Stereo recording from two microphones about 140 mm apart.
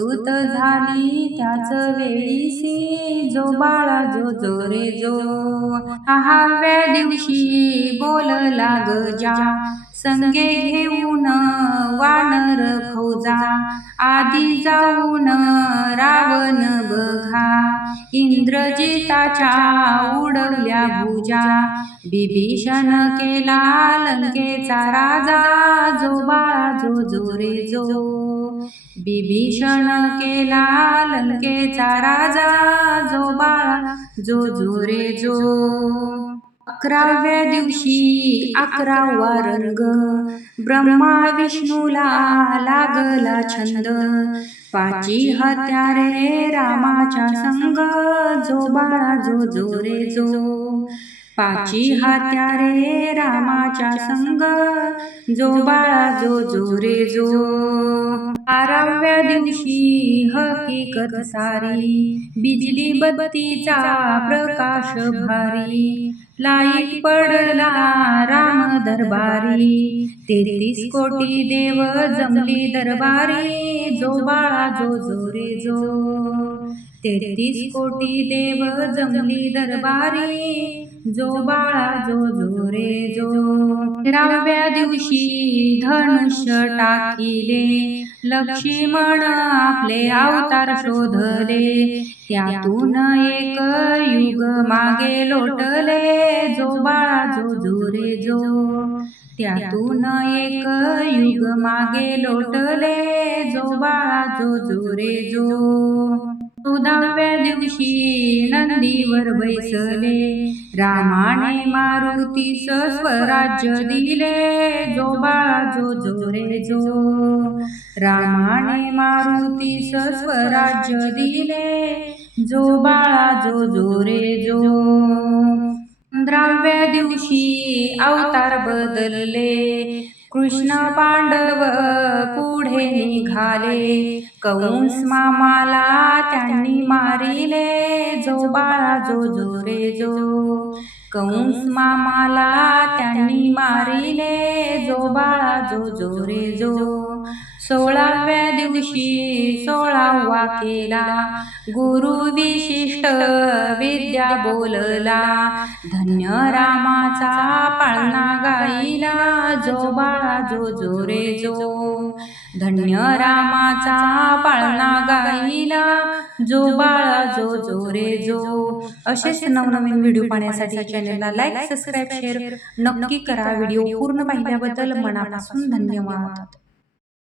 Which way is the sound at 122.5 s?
25° right (ahead or behind).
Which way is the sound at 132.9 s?
10° right (ahead or behind).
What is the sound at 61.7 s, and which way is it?
Music, 15° right (ahead or behind).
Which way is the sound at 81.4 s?
15° right (ahead or behind).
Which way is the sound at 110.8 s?
15° right (ahead or behind).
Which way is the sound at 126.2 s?
15° right (ahead or behind).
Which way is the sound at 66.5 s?
15° right (ahead or behind).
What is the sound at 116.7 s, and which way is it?
Music, 20° right (ahead or behind).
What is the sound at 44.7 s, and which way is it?
Music, 15° right (ahead or behind).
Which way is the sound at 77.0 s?
15° right (ahead or behind).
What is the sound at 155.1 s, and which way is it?
Music, 10° right (ahead or behind).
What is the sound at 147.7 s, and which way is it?
Mantra, 10° right (ahead or behind).